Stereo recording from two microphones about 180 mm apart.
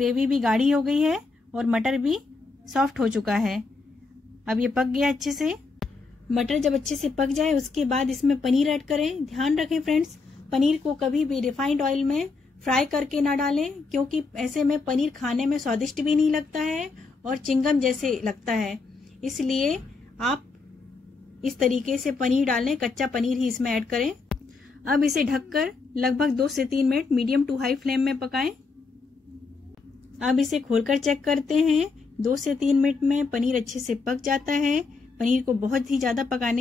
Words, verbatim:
Gravy भी गाढ़ी हो गई है और मटर भी सॉफ्ट हो चुका है। अब ये पक गया अच्छे से। मटर जब अच्छे से पक जाए उसके बाद इसमें पनीर ऐड करें। ध्यान रखें फ्रेंड्स, पनीर को कभी भी रिफाइंड ऑयल में फ्राई करके ना डालें, क्योंकि ऐसे में पनीर खाने में स्वादिष्ट भी नहीं लगता है और चिंगम जैसे लगता है। इसलिए आप इस तरीके से पनीर डालें, कच्चा पनीर ही इसमें ऐड करें। अब इसे ढककर लगभग दो से तीन minute medium to high flame में पकाएं। अब इसे खोलकर चेक करते हैं। दो से तीन मिनट में पनीर अच्छे से पक जाता है। पनीर को बहुत ही ज्यादा पकाने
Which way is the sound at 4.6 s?
Centre (ahead or behind).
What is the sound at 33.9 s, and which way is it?
A woman's voice, 50° right (ahead or behind).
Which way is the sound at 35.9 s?
Centre (ahead or behind).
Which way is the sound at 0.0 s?
Centre (ahead or behind).